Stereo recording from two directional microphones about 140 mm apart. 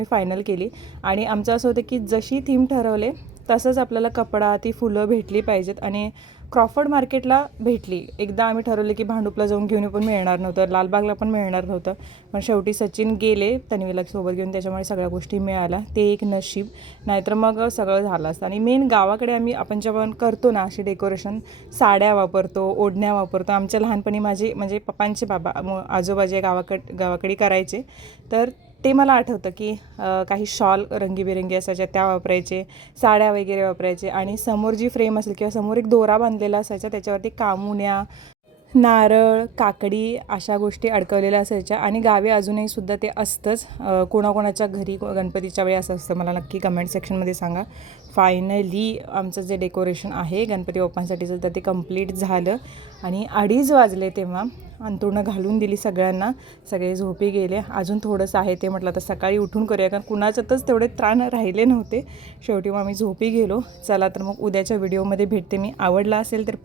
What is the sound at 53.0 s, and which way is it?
A woman's voice, 30° right (ahead or behind).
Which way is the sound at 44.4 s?
35° right (ahead or behind).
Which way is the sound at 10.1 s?
35° right (ahead or behind).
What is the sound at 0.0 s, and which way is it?
A woman's voice, 30° right (ahead or behind).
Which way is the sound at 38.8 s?
55° right (ahead or behind).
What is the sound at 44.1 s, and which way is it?
Speech, 30° right (ahead or behind).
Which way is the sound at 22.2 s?
30° right (ahead or behind).